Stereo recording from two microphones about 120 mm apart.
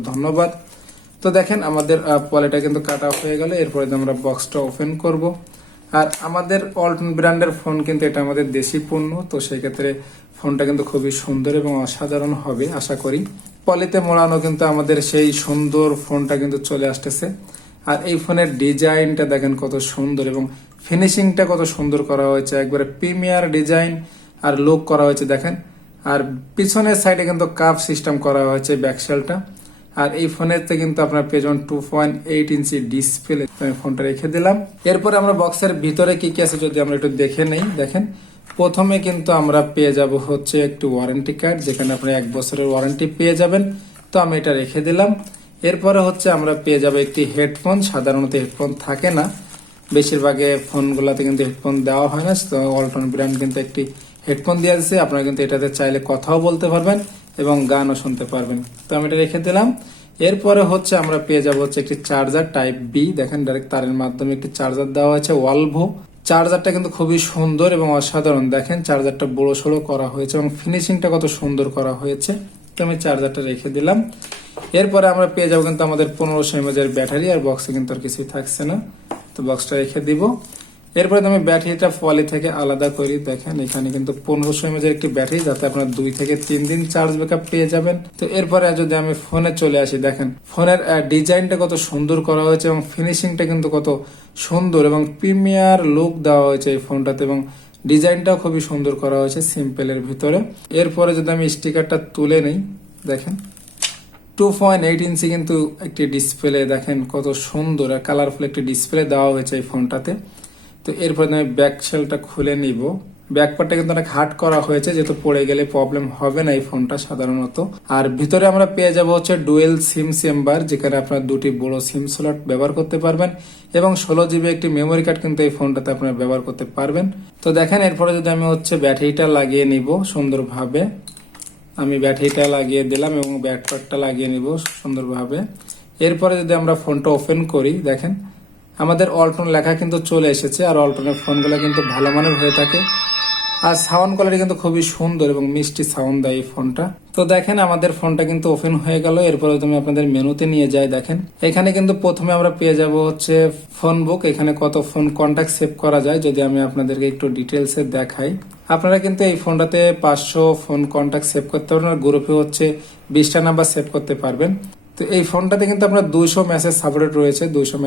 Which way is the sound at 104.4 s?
45° left (ahead or behind).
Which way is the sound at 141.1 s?
25° left (ahead or behind).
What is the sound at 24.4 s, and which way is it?
A man's voice, 35° left (ahead or behind).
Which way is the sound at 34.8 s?
45° left (ahead or behind).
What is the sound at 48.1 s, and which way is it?
Speech, 40° left (ahead or behind).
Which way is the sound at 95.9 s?
40° left (ahead or behind).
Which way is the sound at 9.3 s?
30° left (ahead or behind).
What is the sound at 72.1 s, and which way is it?
A man's voice, 45° left (ahead or behind).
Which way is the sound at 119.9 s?
40° left (ahead or behind).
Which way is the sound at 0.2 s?
35° left (ahead or behind).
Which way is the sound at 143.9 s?
30° left (ahead or behind).